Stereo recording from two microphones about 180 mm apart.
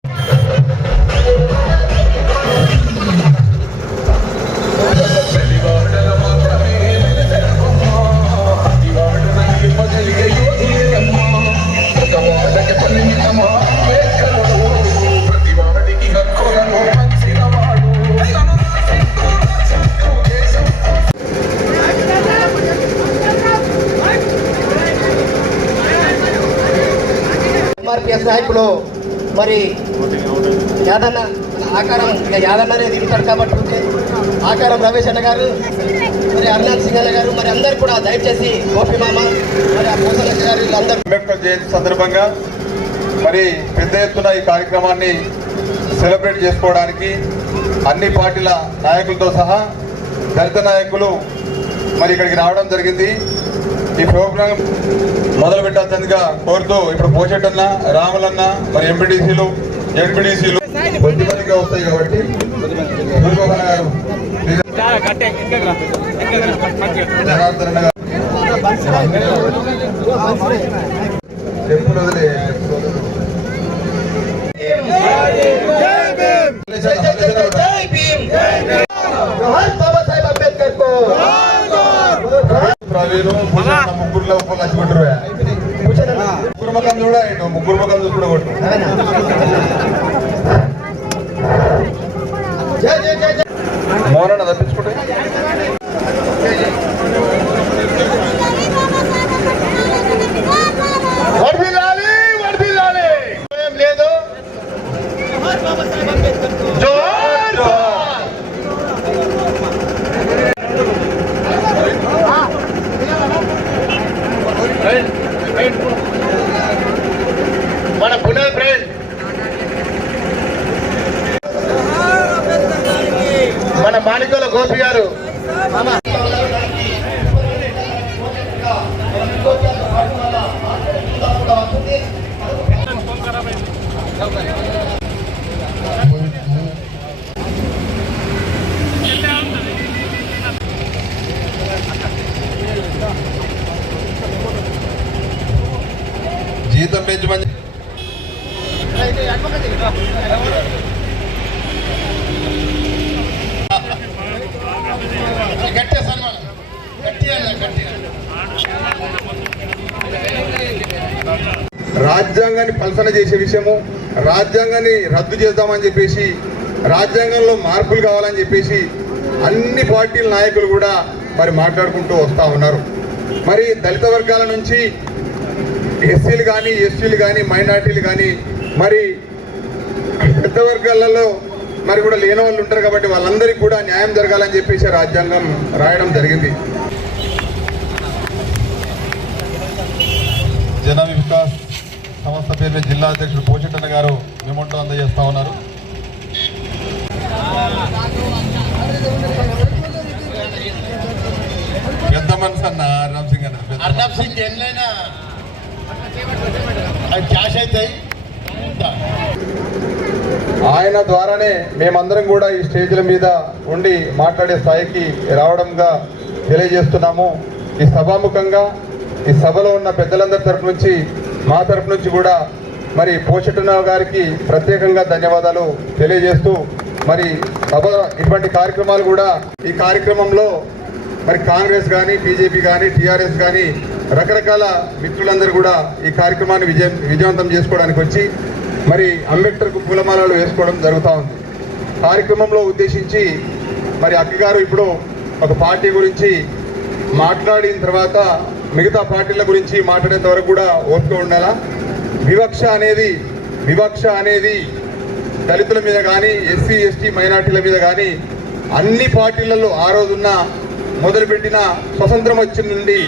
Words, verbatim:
ఎంఆర్పిఎస్ నాయకులు మరి యాదన్న ఆకారం యాదన్ననే దిగుతాడు కాబట్టి ఆకారం రమేష్ అన్న గారు మరి అర్నాథ్ సింగ్ అన్న గారు మరి అందరు కూడా దయచేసి గోపి మామ మరి భూషణ గారు వీళ్ళందరూ అంబేద్కర్ జయంతి సందర్భంగా మరి పెద్ద ఎత్తున ఈ కార్యక్రమాన్ని సెలబ్రేట్ చేసుకోవడానికి అన్ని పార్టీల నాయకులతో సహా దళిత నాయకులు మరి ఇక్కడికి రావడం జరిగింది. ఈ ప్రోగ్రాం మొదలు పెట్టాల్సిందిగా కోరుతూ ఇప్పుడు పోషెట్టన్న రాములన్న మరి ఎంపీటీసీలు జడ్పీటీసీలు కొద్దిమందిగా వస్తాయి కాబట్టి చెప్పులు వదిలే ముగ్గురులో ముగ్గురు లక్ష కొట్టురు ముగ్గురు ముఖం చూడ ముగ్గురు ముఖం చూసి కూడా కొట్టు. మోరన్న తప్పించుకుంటే లేదు మన పునర్ ఫ్రెండ్ మన మాణిక్యుల గోపి గారు జీతం పెంచమని గట్టి సన్మానం గట్టి గట్టి రాజ్యాంగాన్ని పల్సన చేసే విషయము రాజ్యాంగాన్ని రద్దు చేద్దామని చెప్పేసి రాజ్యాంగంలో మార్పులు కావాలని చెప్పేసి అన్ని పార్టీల నాయకులు కూడా మరి మాట్లాడుకుంటూ వస్తూ ఉన్నారు. మరి దళిత వర్గాల నుంచి ఎస్సీలు కానీ ఎస్టీలు కానీ మైనార్టీలు కానీ మరి పెద్ద వర్గాలలో మరి కూడా లేని వాళ్ళు ఉంటారు కాబట్టి వాళ్ళందరికీ కూడా న్యాయం జరగాలని చెప్పేసి రాజ్యాంగం రాయడం జరిగింది. జన వికాస్ సంస్థ పేరు జిల్లా అధ్యక్షుడు పోచెట్టన్న గారు మెమోంటో అందజేస్తా ఉన్నారు. పెద్ద మనసు అన్న అర్నబ్ సింగ్ అన్న అర్నబ్ సింగ్ ఎన్నైనా క్యాష్ అవుతాయి. ఆయన ద్వారానే మేమందరం కూడా ఈ స్టేజ్ల మీద ఉండి మాట్లాడే స్థాయికి రావడంగా తెలియజేస్తున్నాము. ఈ సభాముఖంగా ఈ సభలో ఉన్న పెద్దలందరి తరఫు నుంచి మా తరఫు నుంచి కూడా మరి పోచెట్టన్న గారికి ప్రత్యేకంగా ధన్యవాదాలు తెలియజేస్తూ మరి సభ ఇటువంటి కార్యక్రమాలు కూడా ఈ కార్యక్రమంలో మరి కాంగ్రెస్ కానీ బీజేపీ కానీ టీఆర్ఎస్ కానీ రకరకాల మిత్రులందరూ కూడా ఈ కార్యక్రమాన్ని విజయం విజయవంతం చేసుకోవడానికి వచ్చి మరి అంబేద్కర్కు పూలమాలలు వేసుకోవడం జరుగుతూ ఉంది. కార్యక్రమంలో ఉద్దేశించి మరి అక్కగారు ఇప్పుడు ఒక పార్టీ గురించి మాట్లాడిన తర్వాత మిగతా పార్టీల గురించి మాట్లాడేంత వరకు కూడా ఓపిక ఉండాలా. వివక్ష అనేది వివక్ష అనేది దళితుల మీద కానీ ఎస్సీ ఎస్టీ మైనార్టీల మీద కానీ అన్ని పార్టీలలో ఆ రోజున్న మొదలుపెట్టిన స్వతంత్రం వచ్చిన నుండి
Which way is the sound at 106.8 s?
5° right (ahead or behind).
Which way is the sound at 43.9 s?
10° right (ahead or behind).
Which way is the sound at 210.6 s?
25° right (ahead or behind).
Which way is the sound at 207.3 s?
25° right (ahead or behind).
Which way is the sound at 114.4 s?
5° right (ahead or behind).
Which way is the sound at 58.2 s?
15° right (ahead or behind).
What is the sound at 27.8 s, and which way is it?
A man's voice, 20° right (ahead or behind).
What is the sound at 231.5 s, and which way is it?
A man's voice, 20° right (ahead or behind).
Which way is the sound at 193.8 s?
25° right (ahead or behind).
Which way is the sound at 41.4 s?
15° right (ahead or behind).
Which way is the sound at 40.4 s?
25° right (ahead or behind).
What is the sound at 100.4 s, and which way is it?
Vehicle, centre (ahead or behind).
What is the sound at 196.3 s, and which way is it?
Vehicle, 70° left (ahead or behind).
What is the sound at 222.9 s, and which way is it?
A man's voice, 25° right (ahead or behind).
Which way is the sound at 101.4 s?
5° right (ahead or behind).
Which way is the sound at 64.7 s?
40° left (ahead or behind).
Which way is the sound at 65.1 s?
45° left (ahead or behind).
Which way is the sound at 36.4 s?
25° right (ahead or behind).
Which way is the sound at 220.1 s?
25° right (ahead or behind).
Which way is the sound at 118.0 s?
5° right (ahead or behind).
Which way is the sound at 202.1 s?
30° right (ahead or behind).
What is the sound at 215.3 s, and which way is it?
A man's voice, 25° right (ahead or behind).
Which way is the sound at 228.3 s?
25° right (ahead or behind).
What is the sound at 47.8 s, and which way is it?
A man's voice, 10° right (ahead or behind).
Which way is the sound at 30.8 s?
20° right (ahead or behind).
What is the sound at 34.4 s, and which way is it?
Speech, 20° right (ahead or behind).